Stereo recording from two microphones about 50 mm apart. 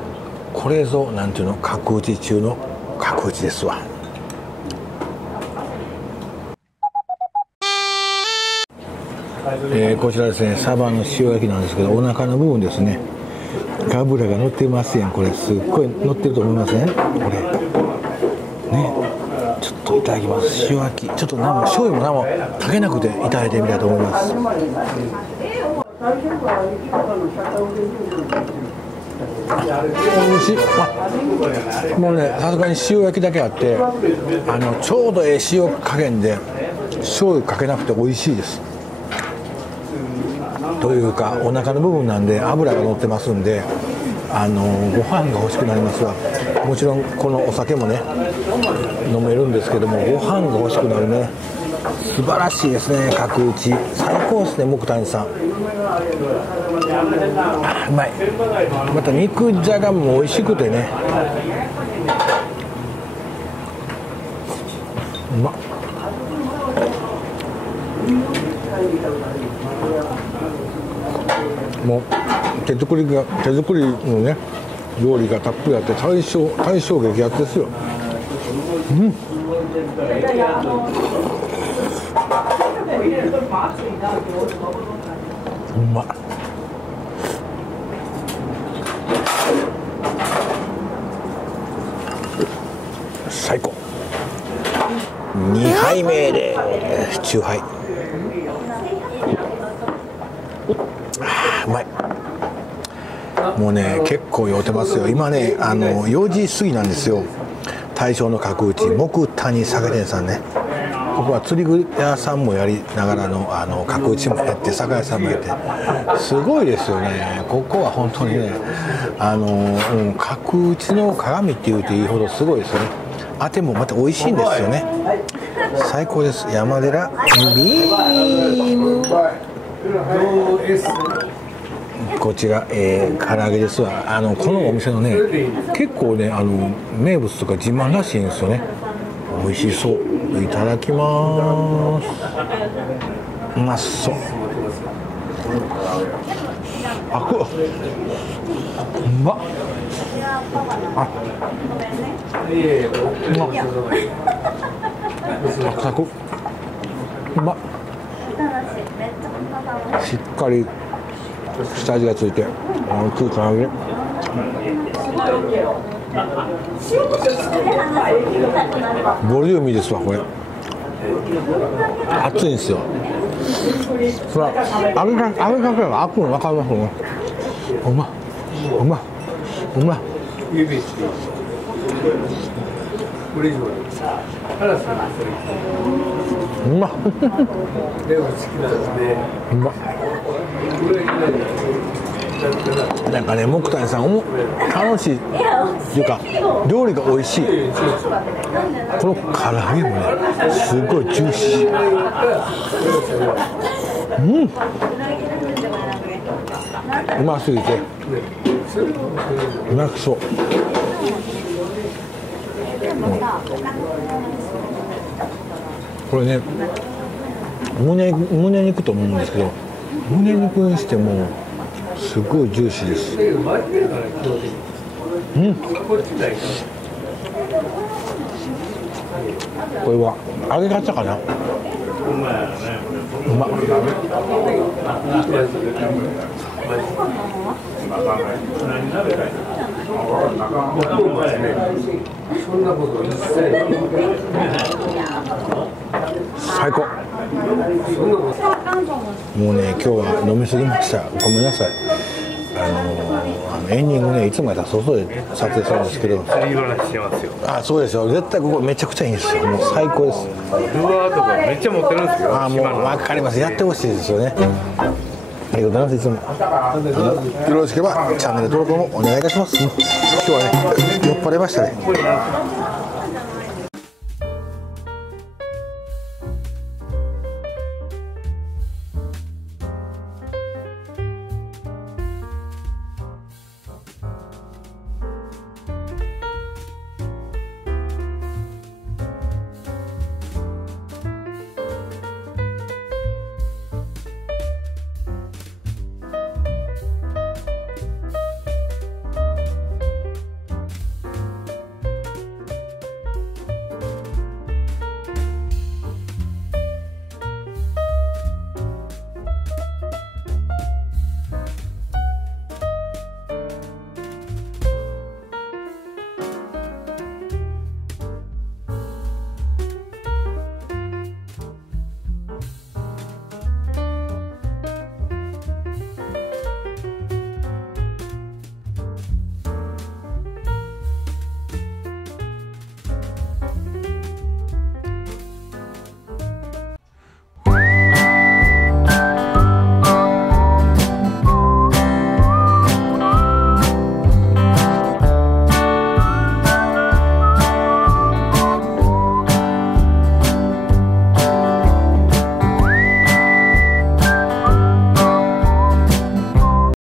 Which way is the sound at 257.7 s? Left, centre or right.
Centre.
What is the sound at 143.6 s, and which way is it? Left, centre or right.
Speech, centre.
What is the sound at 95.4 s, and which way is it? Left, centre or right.
Speech, centre.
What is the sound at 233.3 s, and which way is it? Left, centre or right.
A man's voice, centre.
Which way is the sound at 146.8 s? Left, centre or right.
Centre.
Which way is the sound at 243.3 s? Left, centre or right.
Right.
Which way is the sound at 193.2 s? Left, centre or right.
Centre.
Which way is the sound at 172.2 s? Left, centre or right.
Centre.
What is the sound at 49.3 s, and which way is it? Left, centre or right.
Speech, centre.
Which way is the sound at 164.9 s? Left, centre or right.
Centre.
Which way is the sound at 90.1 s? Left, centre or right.
Centre.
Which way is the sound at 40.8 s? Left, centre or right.
Centre.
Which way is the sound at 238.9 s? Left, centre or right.
Centre.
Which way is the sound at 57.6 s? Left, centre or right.
Right.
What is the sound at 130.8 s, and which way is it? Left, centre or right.
Speech, left.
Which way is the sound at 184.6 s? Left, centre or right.
Right.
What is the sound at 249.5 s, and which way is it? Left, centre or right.
Speech, centre.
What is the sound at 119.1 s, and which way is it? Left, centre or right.
Speech, centre.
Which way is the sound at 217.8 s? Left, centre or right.
Centre.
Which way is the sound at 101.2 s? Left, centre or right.
Centre.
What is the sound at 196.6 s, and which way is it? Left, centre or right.
A man's voice, centre.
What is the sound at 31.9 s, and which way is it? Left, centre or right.
Speech, centre.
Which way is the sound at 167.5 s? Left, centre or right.
Right.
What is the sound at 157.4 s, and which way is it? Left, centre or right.
Speech, centre.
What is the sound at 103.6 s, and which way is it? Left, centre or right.
Speech, centre.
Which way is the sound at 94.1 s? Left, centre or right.
Centre.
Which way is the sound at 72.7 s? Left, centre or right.
Centre.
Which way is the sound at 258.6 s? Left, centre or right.
Centre.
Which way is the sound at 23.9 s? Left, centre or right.
Right.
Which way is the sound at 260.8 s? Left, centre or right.
Centre.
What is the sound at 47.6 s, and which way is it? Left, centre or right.
Speech, centre.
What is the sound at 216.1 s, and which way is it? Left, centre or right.
Speech, centre.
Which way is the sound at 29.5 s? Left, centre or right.
Centre.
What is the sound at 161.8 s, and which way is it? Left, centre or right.
Speech, centre.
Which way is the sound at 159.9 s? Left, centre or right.
Centre.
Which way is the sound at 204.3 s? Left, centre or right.
Centre.